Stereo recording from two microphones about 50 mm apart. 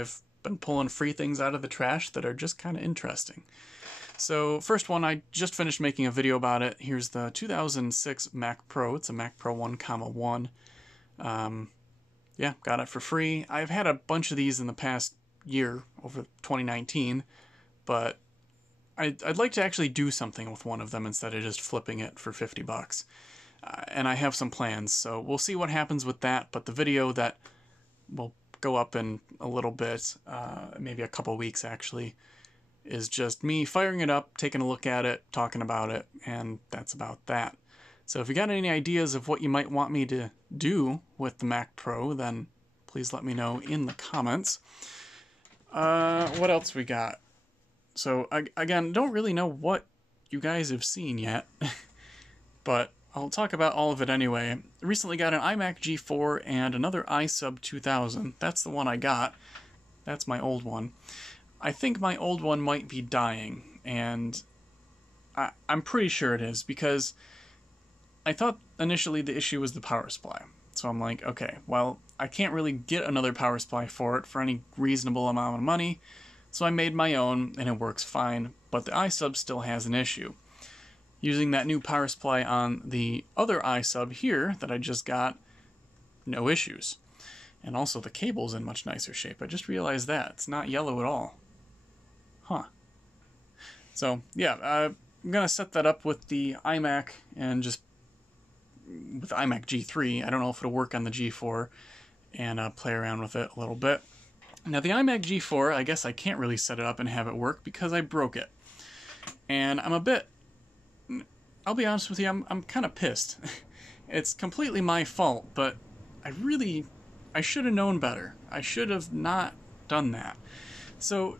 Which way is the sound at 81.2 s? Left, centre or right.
Centre.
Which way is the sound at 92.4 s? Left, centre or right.
Centre.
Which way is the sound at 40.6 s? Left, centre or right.
Centre.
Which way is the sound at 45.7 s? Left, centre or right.
Right.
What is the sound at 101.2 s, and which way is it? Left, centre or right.
Speech, centre.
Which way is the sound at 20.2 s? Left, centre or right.
Centre.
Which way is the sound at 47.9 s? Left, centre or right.
Centre.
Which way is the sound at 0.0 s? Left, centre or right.
Centre.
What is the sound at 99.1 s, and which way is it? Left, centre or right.
Speech, centre.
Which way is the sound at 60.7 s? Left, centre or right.
Centre.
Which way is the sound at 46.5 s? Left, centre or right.
Centre.